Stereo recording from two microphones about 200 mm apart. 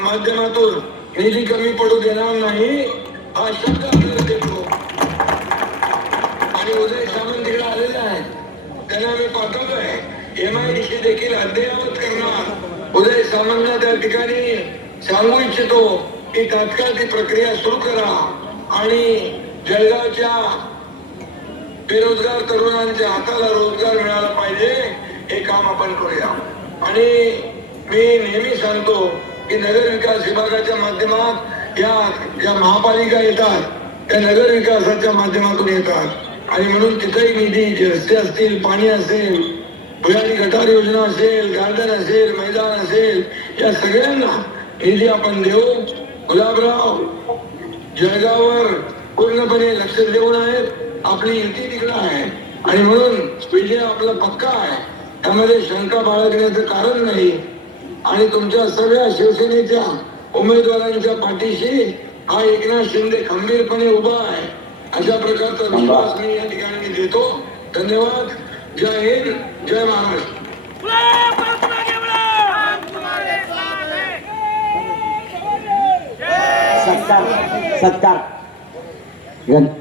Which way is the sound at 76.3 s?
40° right (ahead or behind).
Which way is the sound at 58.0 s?
50° left (ahead or behind).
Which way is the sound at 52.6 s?
45° left (ahead or behind).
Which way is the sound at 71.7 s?
10° left (ahead or behind).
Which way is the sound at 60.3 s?
50° left (ahead or behind).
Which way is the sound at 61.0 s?
45° left (ahead or behind).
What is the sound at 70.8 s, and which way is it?
Vehicle, 10° left (ahead or behind).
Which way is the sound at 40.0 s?
45° left (ahead or behind).